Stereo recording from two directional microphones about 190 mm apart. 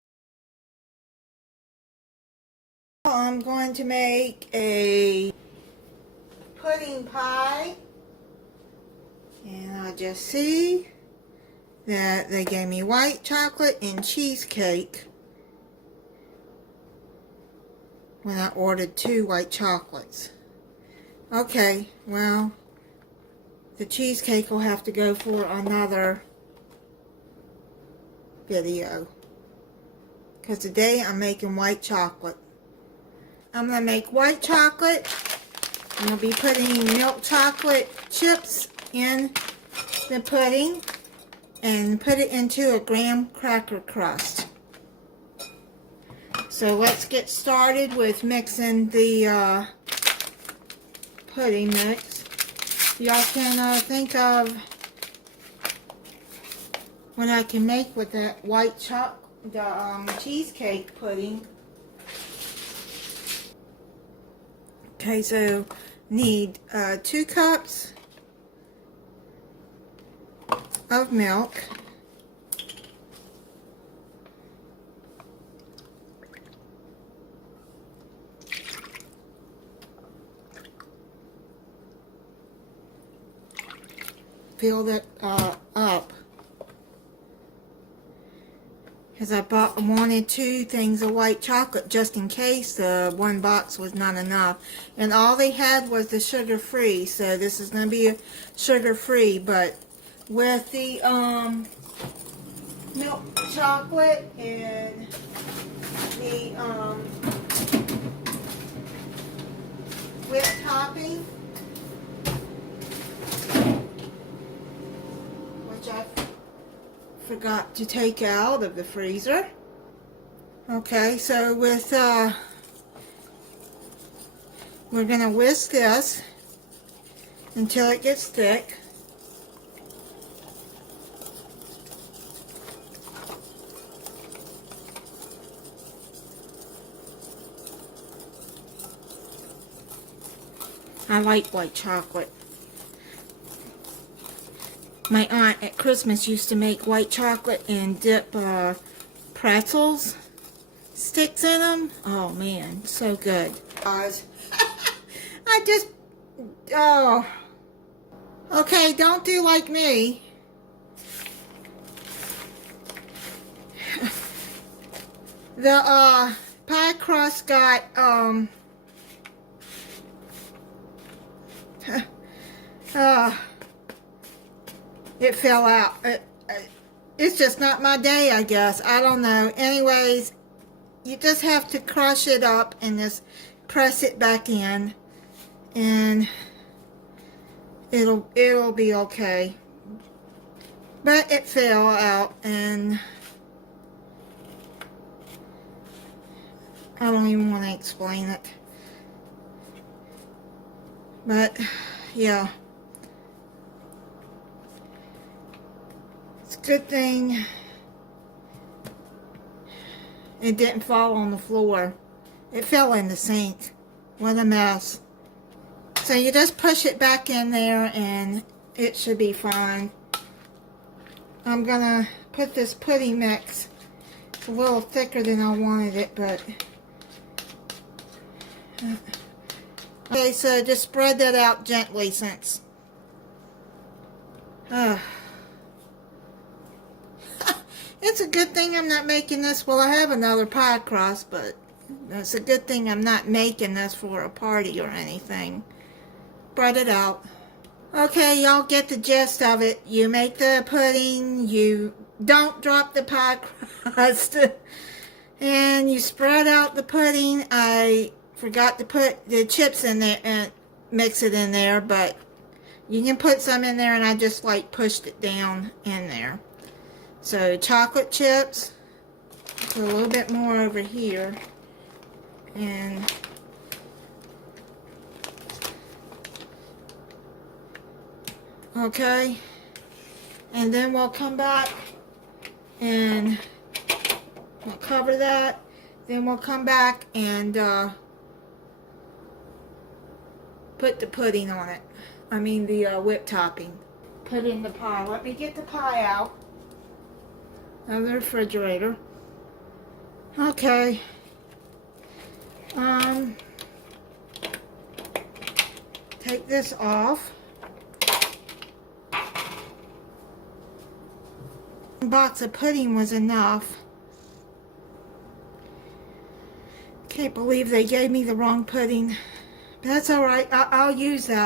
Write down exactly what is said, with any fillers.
I'm going to make a pudding pie, and I just see that they gave me white chocolate and cheesecake when I ordered two white chocolates. Okay, well, the cheesecake will have to go for another video, because today I'm making white chocolate. I'm going to make white chocolate. I'm going to be putting milk chocolate chips in the pudding and put it into a graham cracker crust. So let's get started with mixing the uh, pudding mix. Y'all can uh, think of when I can make with that white chocolate, the um, cheesecake pudding. Okay, so need uh, two cups of milk, fill that uh, up, because I bought wanted two things of white chocolate just in case the one box was not enough, and all they had was the sugar-free, so this is going to be a sugar-free. But with the um, milk chocolate and the um, whipped topping, I forgot to take out of the freezer. Okay, so with uh, we're gonna whisk this until it gets thick. I like white chocolate. My aunt at Christmas used to make white chocolate and dip uh, pretzels sticks in them. Oh man, so good. I just, oh. Okay, don't do like me. The uh, pie crust got um, Uh, it fell out. It, it's just not my day, I guess. I don't know. Anyways, you just have to crush it up and just press it back in, and it'll it'll be okay. But it fell out, and I don't even want to explain it. But yeah, it's a good thing it didn't fall on the floor. It fell in the sink. What a mess. So you just push it back in there and it should be fine. I'm gonna put this pudding mix. It's a little thicker than I wanted it, but okay, so just spread that out gently since uh, it's a good thing I'm not making this. Well, I have another pie crust, but it's a good thing I'm not making this for a party or anything. Spread it out. Okay, y'all get the gist of it. You make the pudding, you don't drop the pie crust, and you spread out the pudding. I forgot to put the chips in there and mix it in there, but you can put some in there, and I just like pushed it down in there. So chocolate chips, a little bit more over here, and okay, and then we'll come back and we'll cover that. Then we'll come back and uh, put the pudding on it. I mean the uh, whipped topping. Put in the pie. Let me get the pie out of the refrigerator. Okay. Um. Take this off. One box of pudding was enough. Can't believe they gave me the wrong pudding. That's alright. I'll use that.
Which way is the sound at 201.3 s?
55° right (ahead or behind).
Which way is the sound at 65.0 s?
55° right (ahead or behind).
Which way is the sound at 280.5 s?
55° right (ahead or behind).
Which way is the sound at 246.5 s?
55° right (ahead or behind).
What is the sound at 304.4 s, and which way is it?
Typewriter, 5° right (ahead or behind).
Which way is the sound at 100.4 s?
50° right (ahead or behind).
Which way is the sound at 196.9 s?
50° right (ahead or behind).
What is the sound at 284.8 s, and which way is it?
Speech, 50° right (ahead or behind).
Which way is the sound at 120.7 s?
55° right (ahead or behind).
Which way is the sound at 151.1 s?
55° right (ahead or behind).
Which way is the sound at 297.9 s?
55° right (ahead or behind).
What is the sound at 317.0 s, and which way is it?
A woman's voice, 50° right (ahead or behind).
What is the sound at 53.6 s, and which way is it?
Speech, 55° right (ahead or behind).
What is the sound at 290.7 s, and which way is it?
A woman's voice, 55° right (ahead or behind).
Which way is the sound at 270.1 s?
50° right (ahead or behind).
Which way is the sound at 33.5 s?
55° right (ahead or behind).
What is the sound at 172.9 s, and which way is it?
Speech, 50° right (ahead or behind).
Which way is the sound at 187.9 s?
55° right (ahead or behind).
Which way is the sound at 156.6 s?
55° right (ahead or behind).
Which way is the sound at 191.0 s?
55° right (ahead or behind).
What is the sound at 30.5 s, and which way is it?
Speech, 50° right (ahead or behind).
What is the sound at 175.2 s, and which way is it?
A woman's voice, 55° right (ahead or behind).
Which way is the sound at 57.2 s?
55° right (ahead or behind).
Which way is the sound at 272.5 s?
50° right (ahead or behind).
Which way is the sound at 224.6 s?
45° right (ahead or behind).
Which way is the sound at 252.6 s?
55° right (ahead or behind).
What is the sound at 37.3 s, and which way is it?
Speech, 55° right (ahead or behind).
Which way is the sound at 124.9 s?
55° right (ahead or behind).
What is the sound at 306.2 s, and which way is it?
A woman's voice, 50° right (ahead or behind).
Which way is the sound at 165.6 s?
55° right (ahead or behind).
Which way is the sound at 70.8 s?
55° right (ahead or behind).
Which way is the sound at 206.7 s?
45° right (ahead or behind).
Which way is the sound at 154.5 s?
50° right (ahead or behind).